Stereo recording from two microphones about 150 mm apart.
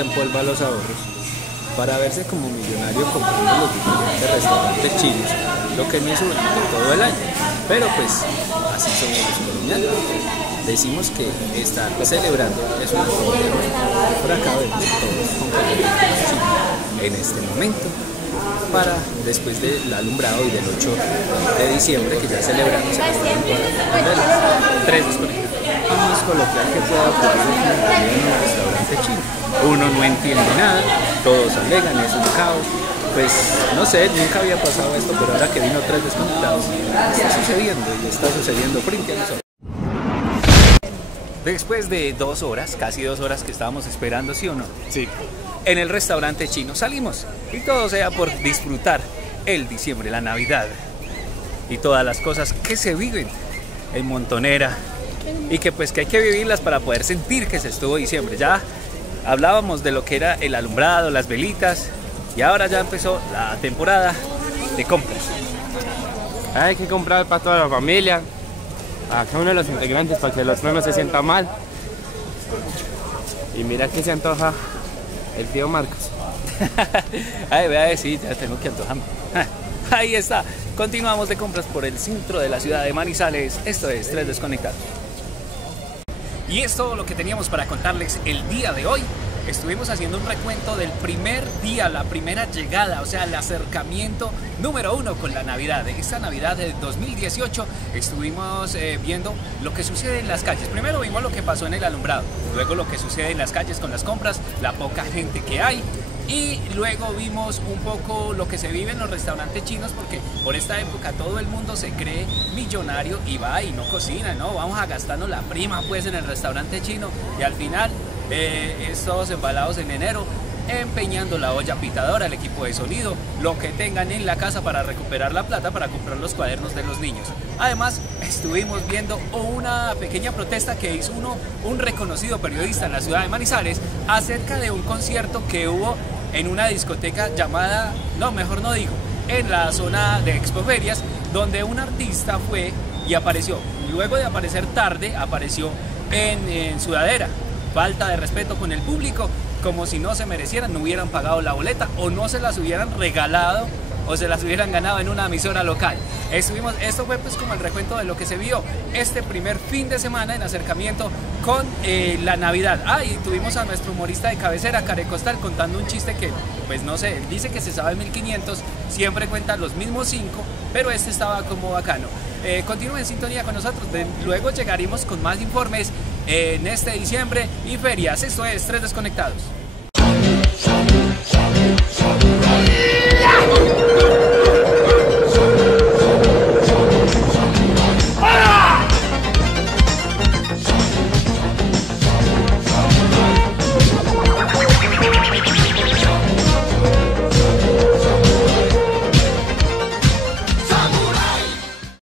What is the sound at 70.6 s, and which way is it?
Speech, 15° left (ahead or behind).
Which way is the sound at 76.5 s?
Centre (ahead or behind).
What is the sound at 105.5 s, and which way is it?
Speech, centre (ahead or behind).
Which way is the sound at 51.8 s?
10° left (ahead or behind).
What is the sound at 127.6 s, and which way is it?
Speech, centre (ahead or behind).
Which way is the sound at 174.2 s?
Centre (ahead or behind).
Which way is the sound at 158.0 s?
Centre (ahead or behind).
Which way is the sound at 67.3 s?
20° left (ahead or behind).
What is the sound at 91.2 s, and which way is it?
Speech, centre (ahead or behind).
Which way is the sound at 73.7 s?
20° left (ahead or behind).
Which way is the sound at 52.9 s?
10° left (ahead or behind).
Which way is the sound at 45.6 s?
5° left (ahead or behind).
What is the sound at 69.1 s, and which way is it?
Speech, 30° left (ahead or behind).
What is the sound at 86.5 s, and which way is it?
Speech, centre (ahead or behind).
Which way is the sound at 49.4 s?
5° left (ahead or behind).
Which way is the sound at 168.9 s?
5° right (ahead or behind).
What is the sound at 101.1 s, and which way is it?
Speech, centre (ahead or behind).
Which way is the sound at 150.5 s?
5° right (ahead or behind).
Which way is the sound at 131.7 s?
Centre (ahead or behind).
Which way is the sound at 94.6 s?
Centre (ahead or behind).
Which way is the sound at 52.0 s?
5° right (ahead or behind).